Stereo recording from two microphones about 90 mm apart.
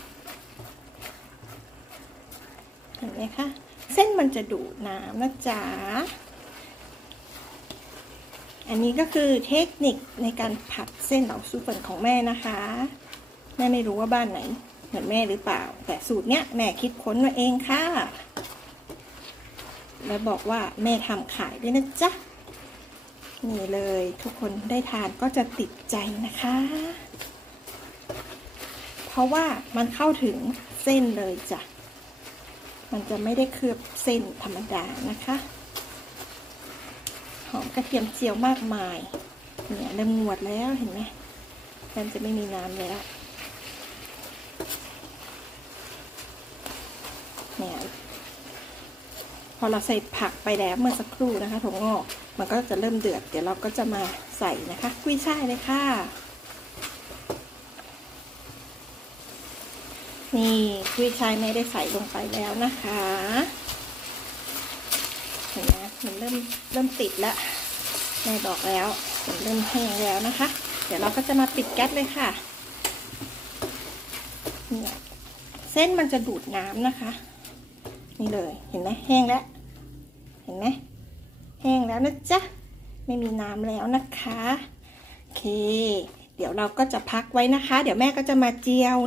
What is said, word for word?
เห็นไหมคะเส้นมันจะดูดน้ำนะจ๊ะอันนี้ก็คือเทคนิคในการผัดเส้นเหลาซูเฟินของแม่นะคะแม่ไม่รู้ว่าบ้านไหนเหมือนแม่หรือเปล่าแต่สูตรเนี้ยแม่คิดค้นมาเองค่ะแล้วบอกว่าแม่ทำขายด้วยนะจ๊ะนี่เลยทุกคนได้ทานก็จะติดใจนะคะเพราะว่ามันเข้าถึงเส้นเลยจ้ะมันจะไม่ได้เคลือบเส้นธรรมดานะคะหอมกระเทียมเจียวมากมายเนี่ยเริ่มงวดแล้วเห็นไหมแป้งจะไม่มีน้ำแล้วเนี่ยพอเราใส่ผักไปแล้วเมื่อสักครู่นะคะถั่วงอกมันก็จะเริ่มเดือดเดี๋ยวเราก็จะมาใส่นะคะกุ้ยช่ายเลยค่ะนี่กุ้ยช่ายไม่ได้ใส่ลงไปแล้วนะคะเห็นไหมมันเริ่มเริ่มติดแล้วแม่บอกแล้วมันเริ่มแห้งแล้วนะคะเดี๋ยวเราก็จะมาปิดแก๊สเลยค่ะเนี่ยเส้นมันจะดูดน้ำนะคะนี่เลยเห็นไหมแห้งแล้วเห็นไหมแห้งแล้วนะจ๊ะไม่มีน้ำแล้วนะคะโอเคเดี๋ยวเราก็จะพักไว้นะคะเดี๋ยวแม่ก็จะมาเจียว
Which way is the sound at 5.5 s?
5° left (ahead or behind).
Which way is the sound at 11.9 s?
15° left (ahead or behind).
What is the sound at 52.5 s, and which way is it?
A woman's voice, 25° left (ahead or behind).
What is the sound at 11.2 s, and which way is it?
A woman's voice, 5° left (ahead or behind).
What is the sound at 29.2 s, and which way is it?
Speech, 10° left (ahead or behind).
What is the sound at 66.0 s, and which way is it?
Stir, centre (ahead or behind).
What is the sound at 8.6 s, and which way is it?
A woman's voice, 20° left (ahead or behind).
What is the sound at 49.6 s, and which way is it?
A woman's voice, 20° left (ahead or behind).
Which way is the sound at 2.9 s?
20° left (ahead or behind).